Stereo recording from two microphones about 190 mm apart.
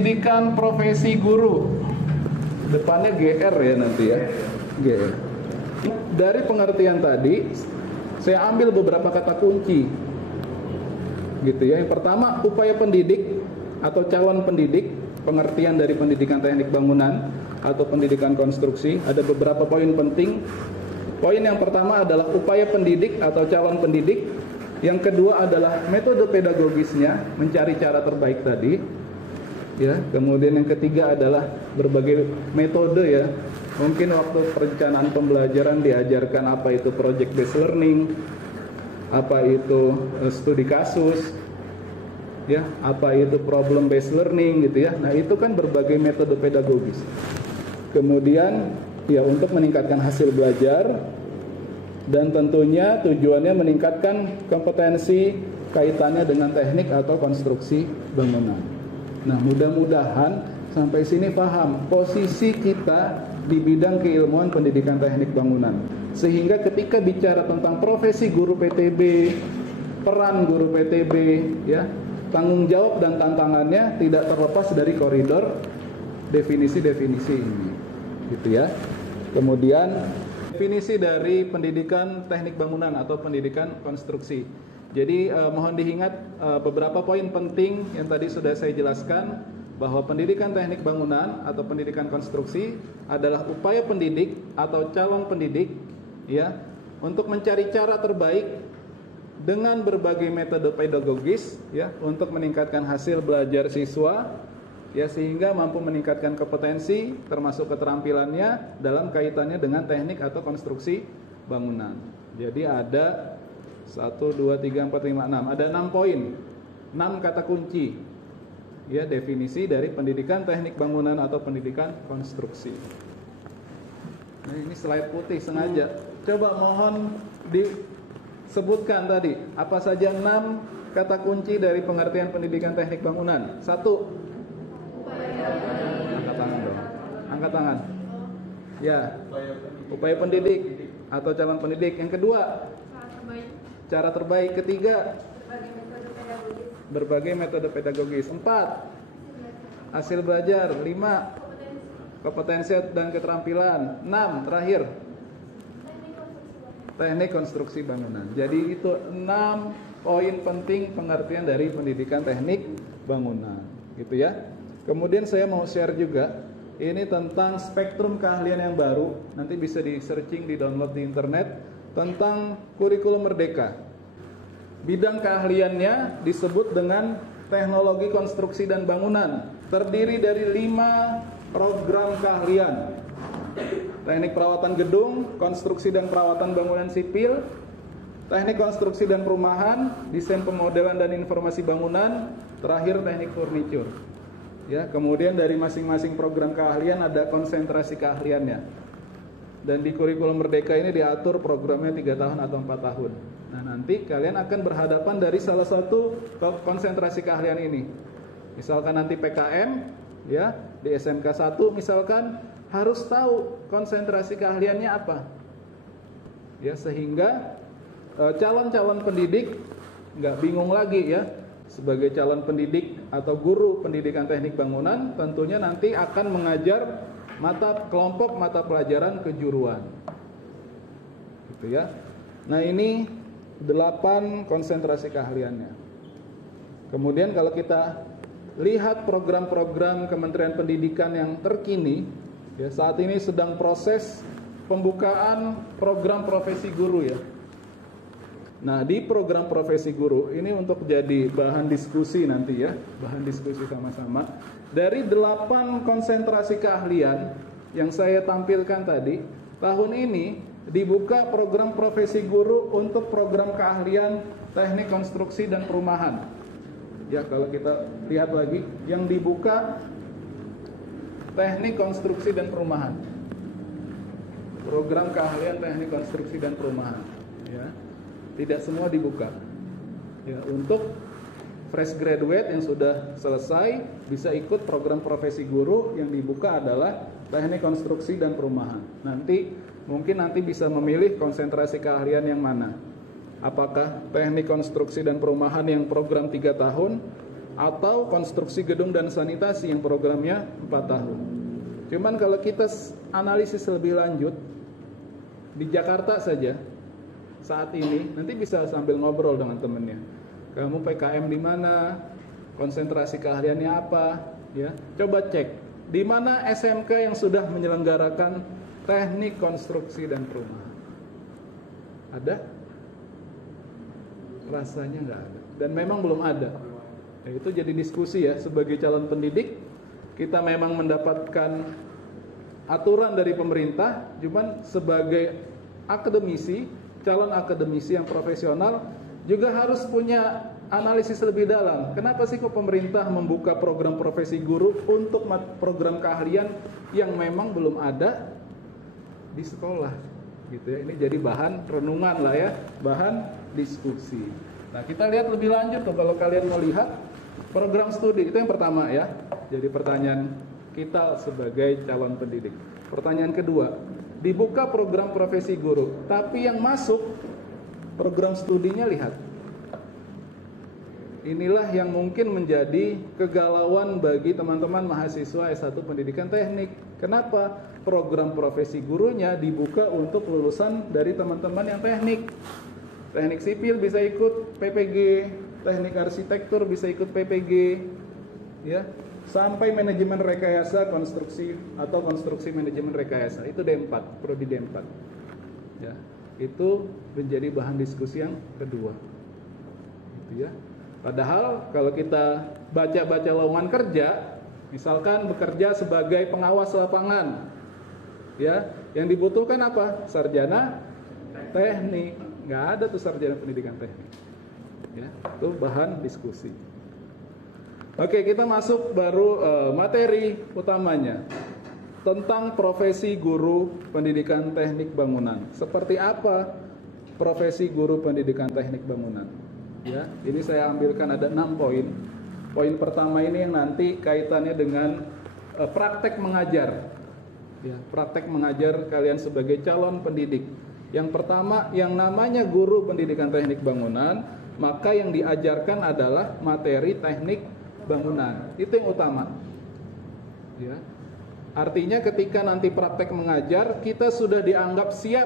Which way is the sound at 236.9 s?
55° left (ahead or behind).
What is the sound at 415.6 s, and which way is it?
A man's voice, 55° left (ahead or behind).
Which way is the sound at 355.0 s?
50° left (ahead or behind).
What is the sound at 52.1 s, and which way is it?
A man's voice, 60° left (ahead or behind).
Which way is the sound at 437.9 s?
55° left (ahead or behind).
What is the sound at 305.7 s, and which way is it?
A man's voice, 55° left (ahead or behind).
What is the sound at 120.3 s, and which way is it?
A man's voice, 55° left (ahead or behind).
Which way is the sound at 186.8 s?
50° left (ahead or behind).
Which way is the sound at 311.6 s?
55° left (ahead or behind).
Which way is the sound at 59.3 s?
55° left (ahead or behind).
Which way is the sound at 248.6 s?
55° left (ahead or behind).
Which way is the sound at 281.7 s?
55° left (ahead or behind).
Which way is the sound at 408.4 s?
50° left (ahead or behind).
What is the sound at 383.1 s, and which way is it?
A man's voice, 50° left (ahead or behind).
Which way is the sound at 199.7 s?
50° left (ahead or behind).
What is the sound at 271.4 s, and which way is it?
A man's voice, 55° left (ahead or behind).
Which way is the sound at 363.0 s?
55° left (ahead or behind).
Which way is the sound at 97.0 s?
50° left (ahead or behind).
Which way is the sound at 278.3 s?
50° left (ahead or behind).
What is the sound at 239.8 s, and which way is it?
A man's voice, 60° left (ahead or behind).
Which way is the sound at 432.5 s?
55° left (ahead or behind).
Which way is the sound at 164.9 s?
50° left (ahead or behind).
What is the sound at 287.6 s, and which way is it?
A man's voice, 55° left (ahead or behind).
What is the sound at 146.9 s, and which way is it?
A man's voice, 50° left (ahead or behind).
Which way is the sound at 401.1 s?
55° left (ahead or behind).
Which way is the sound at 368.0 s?
55° left (ahead or behind).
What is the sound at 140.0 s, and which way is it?
A man's voice, 55° left (ahead or behind).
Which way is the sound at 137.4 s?
50° left (ahead or behind).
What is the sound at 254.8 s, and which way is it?
A man's voice, 55° left (ahead or behind).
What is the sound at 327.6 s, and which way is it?
A man's voice, 55° left (ahead or behind).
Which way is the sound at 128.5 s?
50° left (ahead or behind).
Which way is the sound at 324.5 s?
50° left (ahead or behind).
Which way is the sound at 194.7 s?
55° left (ahead or behind).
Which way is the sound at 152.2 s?
55° left (ahead or behind).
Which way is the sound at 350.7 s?
50° left (ahead or behind).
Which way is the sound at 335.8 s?
55° left (ahead or behind).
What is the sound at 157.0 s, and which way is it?
A man's voice, 55° left (ahead or behind).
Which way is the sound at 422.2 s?
60° left (ahead or behind).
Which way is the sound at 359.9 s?
55° left (ahead or behind).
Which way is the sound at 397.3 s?
55° left (ahead or behind).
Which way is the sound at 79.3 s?
55° left (ahead or behind).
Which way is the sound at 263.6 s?
55° left (ahead or behind).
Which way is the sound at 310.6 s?
55° left (ahead or behind).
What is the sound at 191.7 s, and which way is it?
A man's voice, 55° left (ahead or behind).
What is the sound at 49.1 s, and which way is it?
A man's voice, 50° left (ahead or behind).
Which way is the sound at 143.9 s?
50° left (ahead or behind).